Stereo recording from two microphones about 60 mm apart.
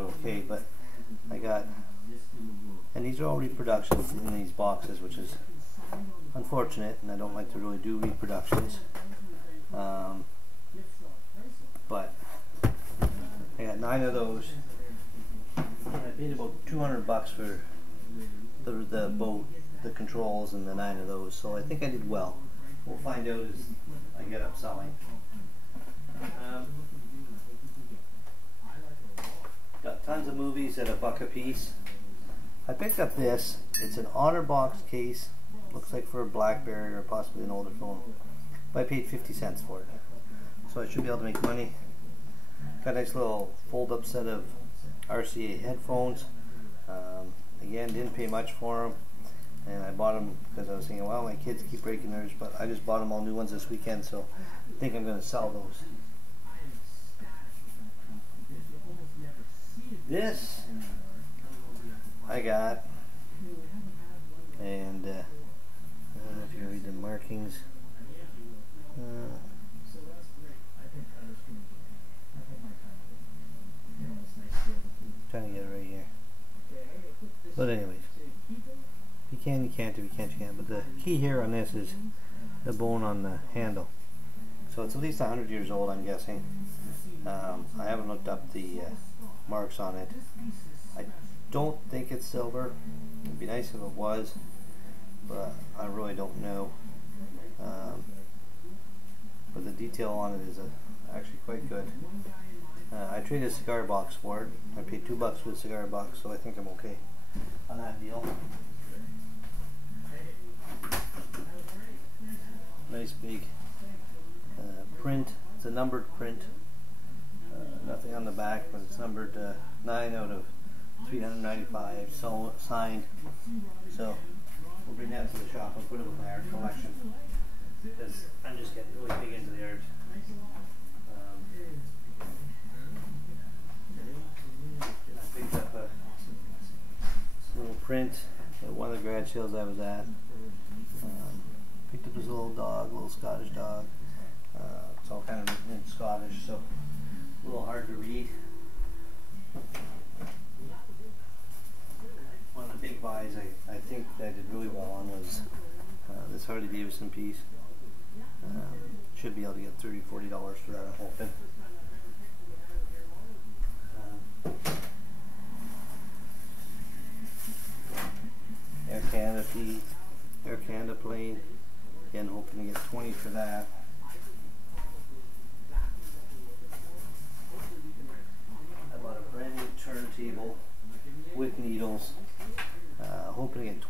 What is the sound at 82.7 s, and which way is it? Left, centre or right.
Speech, centre.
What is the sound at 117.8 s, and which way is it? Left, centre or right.
Speech, centre.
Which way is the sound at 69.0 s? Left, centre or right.
Centre.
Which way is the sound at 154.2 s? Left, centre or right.
Right.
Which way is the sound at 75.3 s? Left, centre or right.
Centre.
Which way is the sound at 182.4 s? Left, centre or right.
Centre.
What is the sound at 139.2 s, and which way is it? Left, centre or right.
Speech, centre.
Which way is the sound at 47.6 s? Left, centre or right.
Centre.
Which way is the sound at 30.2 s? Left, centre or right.
Centre.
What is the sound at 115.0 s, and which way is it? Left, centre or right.
Speech, right.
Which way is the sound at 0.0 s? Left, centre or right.
Centre.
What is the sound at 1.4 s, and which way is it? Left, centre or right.
Speech, centre.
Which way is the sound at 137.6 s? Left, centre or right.
Right.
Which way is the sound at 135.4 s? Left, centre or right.
Centre.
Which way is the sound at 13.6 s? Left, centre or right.
Centre.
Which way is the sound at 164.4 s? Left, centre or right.
Centre.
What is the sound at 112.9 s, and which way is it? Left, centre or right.
Speech, centre.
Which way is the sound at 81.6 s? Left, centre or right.
Centre.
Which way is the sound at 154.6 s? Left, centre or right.
Centre.